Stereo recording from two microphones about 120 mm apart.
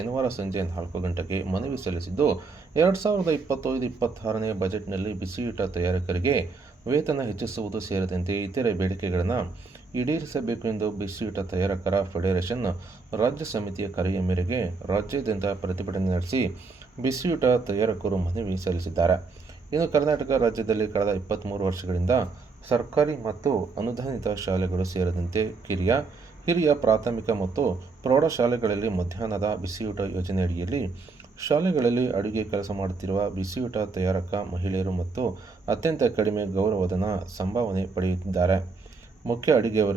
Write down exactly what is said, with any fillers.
ಶನಿವಾರ ಸಂಜೆ ನಾಲ್ಕು ಗಂಟೆಗೆ ಮನವಿ ಸಲ್ಲಿಸಿದ್ದು, ಎರಡು ಸಾವಿರದ ಇಪ್ಪತ್ತೈದು ಇಪ್ಪತ್ತಾರನೇ ಬಜೆಟ್ನಲ್ಲಿ ಬಿಸಿಯೂಟ ತಯಾರಕರಿಗೆ ವೇತನ ಹೆಚ್ಚಿಸುವುದು ಸೇರಿದಂತೆ ಇತರೆ ಬೇಡಿಕೆಗಳನ್ನು ಈಡೇರಿಸಬೇಕು ಎಂದು ಬಿಸಿಯೂಟ ತಯಾರಕರ ಫೆಡರೇಷನ್ ರಾಜ್ಯ ಸಮಿತಿಯ ಕರೆಯ ಮೇರೆಗೆ ರಾಜ್ಯಾದ್ಯಂತ ಪ್ರತಿಭಟನೆ ನಡೆಸಿ ಬಿಸಿಯೂಟ ತಯಾರಕರು ಮನವಿ ಸಲ್ಲಿಸಿದ್ದಾರೆ. ಇನ್ನು ಕರ್ನಾಟಕ ರಾಜ್ಯದಲ್ಲಿ ಕಳೆದ ಇಪ್ಪತ್ತ್ಮೂರು ವರ್ಷಗಳಿಂದ ಸರ್ಕಾರಿ ಮತ್ತು ಅನುದಾನಿತ ಶಾಲೆಗಳು ಸೇರಿದಂತೆ ಕಿರಿಯ ಹಿರಿಯ ಪ್ರಾಥಮಿಕ ಮತ್ತು ಪ್ರೌಢಶಾಲೆಗಳಲ್ಲಿ ಮಧ್ಯಾಹ್ನದ ಬಿಸಿಯೂಟ ಯೋಜನೆ ಅಡಿಯಲ್ಲಿ ಶಾಲೆಗಳಲ್ಲಿ ಅಡುಗೆ ಕೆಲಸ ಮಾಡುತ್ತಿರುವ ಬಿಸಿಯೂಟ ತಯಾರಕ ಮಹಿಳೆಯರು ಮತ್ತು ಅತ್ಯಂತ ಕಡಿಮೆ ಗೌರವಧನ ಸಂಭಾವನೆ ಪಡೆಯುತ್ತಿದ್ದಾರೆ. ಮುಖ್ಯ ಅಡುಗೆಯವರಿಗೆ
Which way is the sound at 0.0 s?
25° right (ahead or behind).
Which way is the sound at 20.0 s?
30° right (ahead or behind).